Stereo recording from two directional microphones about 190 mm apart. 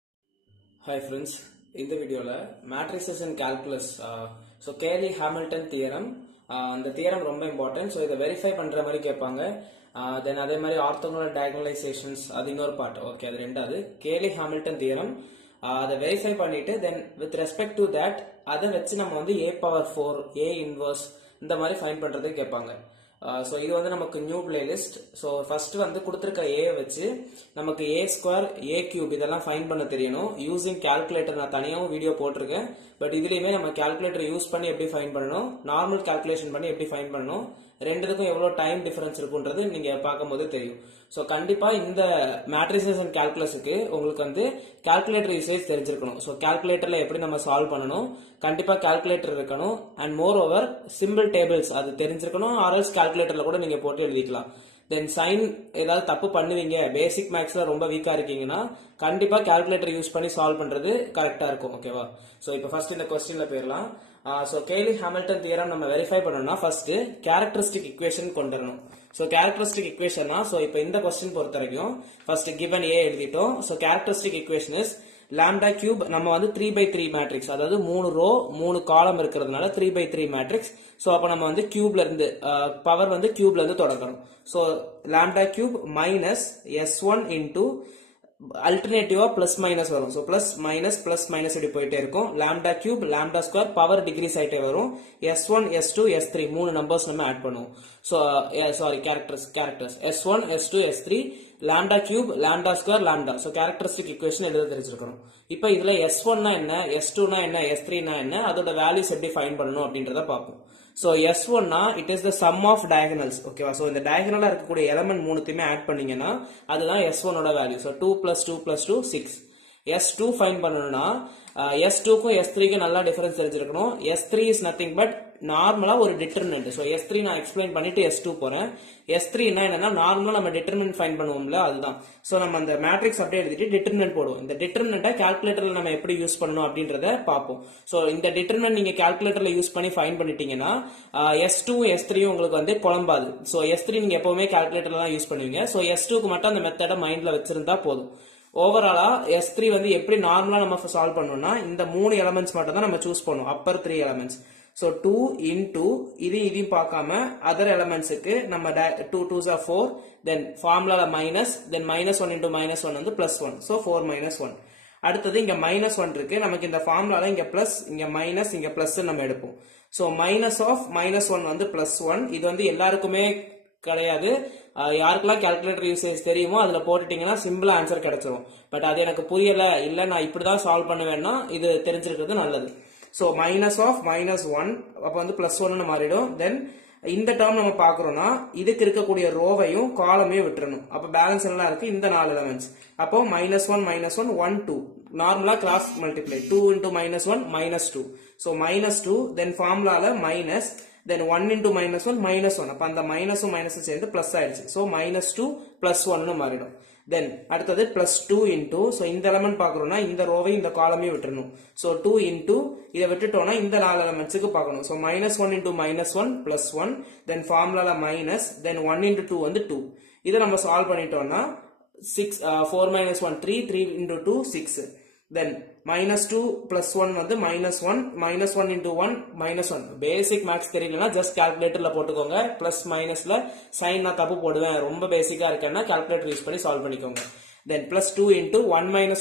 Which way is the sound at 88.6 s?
35° left (ahead or behind).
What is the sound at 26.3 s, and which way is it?
Speech, 30° left (ahead or behind).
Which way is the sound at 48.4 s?
30° left (ahead or behind).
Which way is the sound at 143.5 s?
35° left (ahead or behind).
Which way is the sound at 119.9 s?
35° left (ahead or behind).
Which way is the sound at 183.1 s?
45° left (ahead or behind).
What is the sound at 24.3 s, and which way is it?
Speech, 25° left (ahead or behind).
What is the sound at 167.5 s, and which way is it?
A man's voice, 40° left (ahead or behind).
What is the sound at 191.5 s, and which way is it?
Speech, 40° left (ahead or behind).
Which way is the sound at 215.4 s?
40° left (ahead or behind).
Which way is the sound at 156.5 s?
40° left (ahead or behind).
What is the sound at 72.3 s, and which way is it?
Speech, 35° left (ahead or behind).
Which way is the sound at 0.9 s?
35° left (ahead or behind).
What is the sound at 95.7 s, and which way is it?
Speech, 35° left (ahead or behind).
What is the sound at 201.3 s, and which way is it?
Speech, 45° left (ahead or behind).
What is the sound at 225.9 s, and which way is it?
Speech, 45° left (ahead or behind).